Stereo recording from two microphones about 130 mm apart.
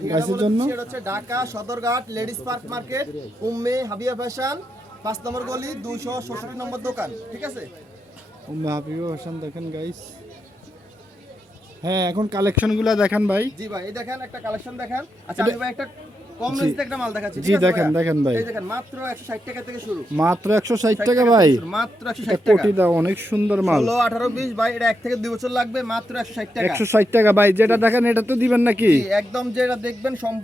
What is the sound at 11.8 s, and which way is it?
Speech, 30° right (ahead or behind).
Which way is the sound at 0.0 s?
30° right (ahead or behind).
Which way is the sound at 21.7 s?
Centre (ahead or behind).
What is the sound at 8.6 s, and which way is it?
Speech, 25° right (ahead or behind).